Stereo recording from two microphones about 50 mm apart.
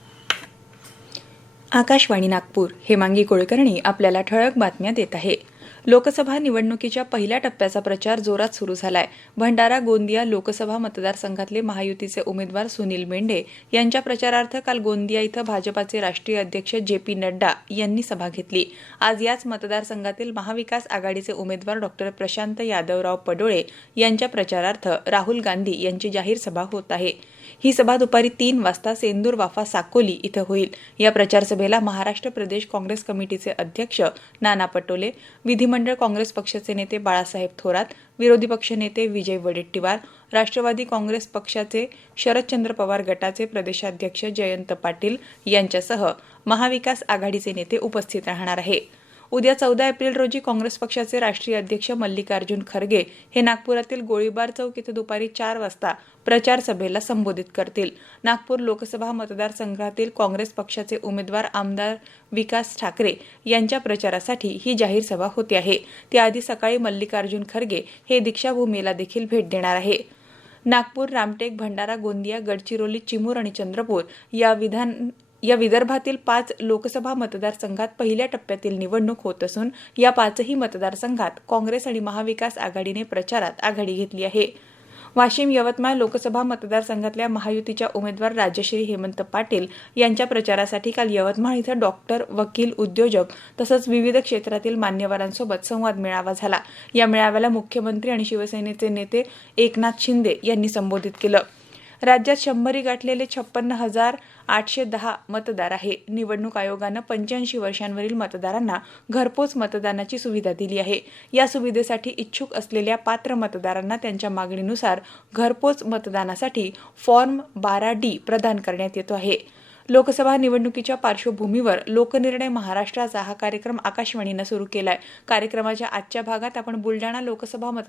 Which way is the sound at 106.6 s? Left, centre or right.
Left.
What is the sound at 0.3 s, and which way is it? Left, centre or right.
Tick-tock, centre.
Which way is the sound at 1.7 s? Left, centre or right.
Left.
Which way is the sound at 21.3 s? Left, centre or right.
Left.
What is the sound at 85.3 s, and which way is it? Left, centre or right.
A woman's voice, left.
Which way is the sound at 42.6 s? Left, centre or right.
Left.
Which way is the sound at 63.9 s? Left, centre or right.
Left.